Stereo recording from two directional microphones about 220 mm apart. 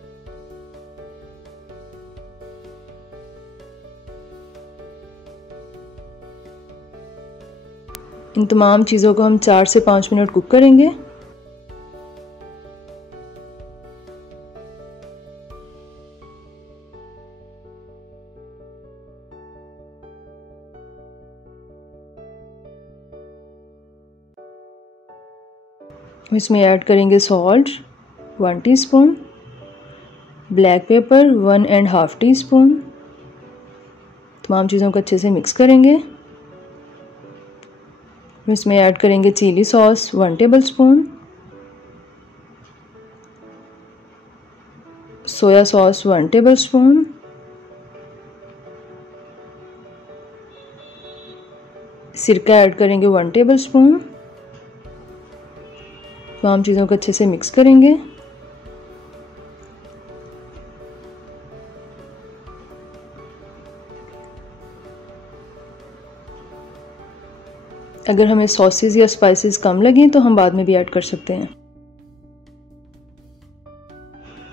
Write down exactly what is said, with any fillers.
इन तमाम चीज़ों को हम चार से पाँच मिनट कुक करेंगे। इसमें ऐड करेंगे salt one teaspoon, black pepper one and half tea spoon. तमाम चीज़ों को अच्छे से मिक्स करेंगे। इसमें ऐड करेंगे chilli sauce one tablespoon, soya sauce one tablespoon, सिरका ऐड करेंगे वन टेबलस्पून। तमाम चीज़ों को अच्छे से मिक्स करेंगे। अगर हमें सॉसेस या स्पाइसेस कम लगें तो हम बाद में भी ऐड कर सकते हैं।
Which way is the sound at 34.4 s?
25° left (ahead or behind).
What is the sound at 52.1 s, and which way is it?
Speech, 30° left (ahead or behind).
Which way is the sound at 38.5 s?
25° left (ahead or behind).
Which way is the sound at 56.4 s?
25° left (ahead or behind).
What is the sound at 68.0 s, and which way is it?
A woman's voice, 25° left (ahead or behind).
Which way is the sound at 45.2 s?
25° left (ahead or behind).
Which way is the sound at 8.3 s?
25° left (ahead or behind).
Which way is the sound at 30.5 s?
30° left (ahead or behind).